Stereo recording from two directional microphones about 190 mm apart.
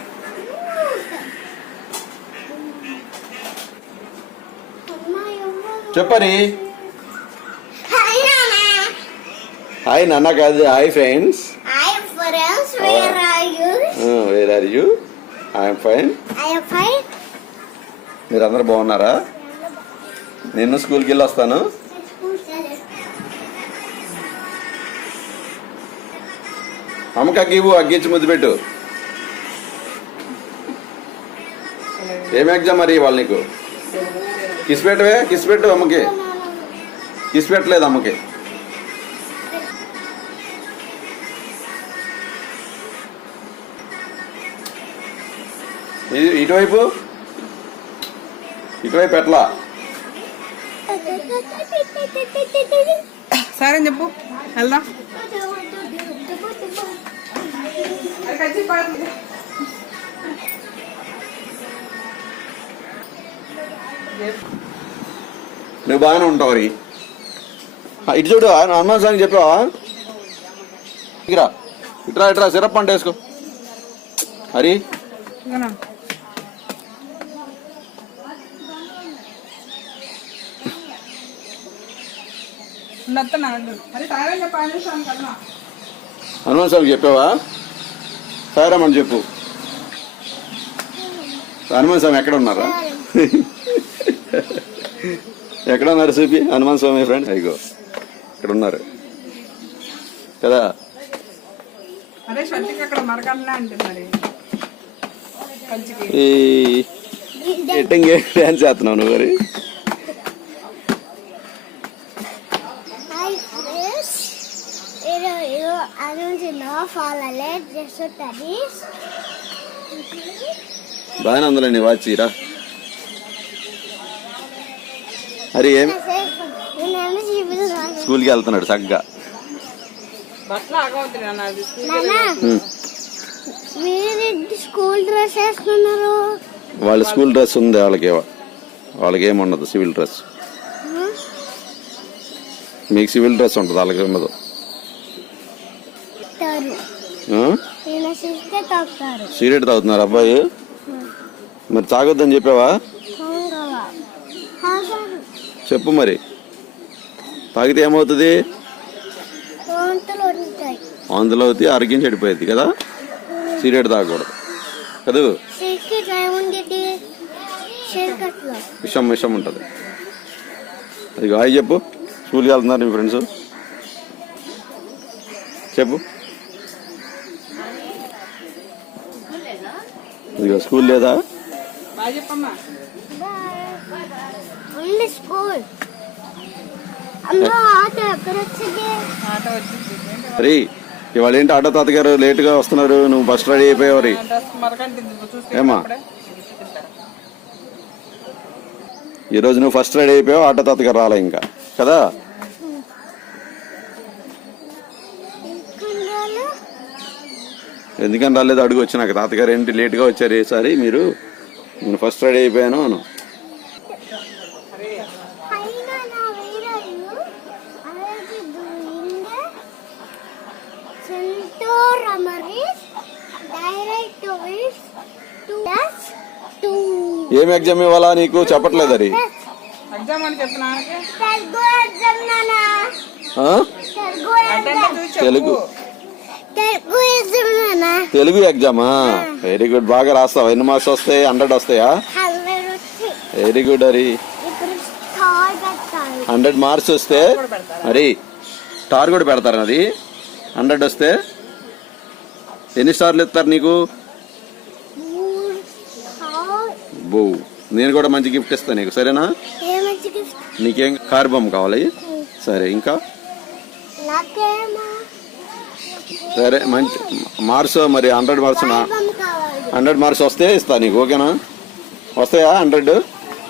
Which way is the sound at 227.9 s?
15° left (ahead or behind).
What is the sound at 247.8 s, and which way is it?
Speech, 5° left (ahead or behind).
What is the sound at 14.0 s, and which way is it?
A man's voice, 25° left (ahead or behind).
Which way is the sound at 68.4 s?
20° left (ahead or behind).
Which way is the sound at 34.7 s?
10° left (ahead or behind).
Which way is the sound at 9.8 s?
20° left (ahead or behind).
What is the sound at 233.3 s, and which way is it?
Child singing, 15° left (ahead or behind).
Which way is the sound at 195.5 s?
20° left (ahead or behind).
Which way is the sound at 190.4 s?
15° left (ahead or behind).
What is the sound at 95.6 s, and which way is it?
Speech, 15° left (ahead or behind).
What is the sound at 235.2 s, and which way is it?
Speech, 25° left (ahead or behind).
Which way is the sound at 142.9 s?
25° left (ahead or behind).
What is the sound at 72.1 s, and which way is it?
Speech, 5° left (ahead or behind).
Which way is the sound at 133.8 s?
Centre (ahead or behind).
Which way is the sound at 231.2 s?
5° right (ahead or behind).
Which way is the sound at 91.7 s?
15° left (ahead or behind).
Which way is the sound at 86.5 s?
30° left (ahead or behind).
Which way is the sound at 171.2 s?
15° left (ahead or behind).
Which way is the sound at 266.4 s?
25° left (ahead or behind).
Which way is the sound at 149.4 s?
15° left (ahead or behind).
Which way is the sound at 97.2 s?
10° left (ahead or behind).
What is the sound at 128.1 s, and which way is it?
Child singing, 10° left (ahead or behind).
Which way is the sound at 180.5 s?
20° left (ahead or behind).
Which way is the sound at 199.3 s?
15° left (ahead or behind).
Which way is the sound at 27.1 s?
10° left (ahead or behind).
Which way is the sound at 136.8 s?
35° left (ahead or behind).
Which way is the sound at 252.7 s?
5° left (ahead or behind).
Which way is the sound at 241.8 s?
15° left (ahead or behind).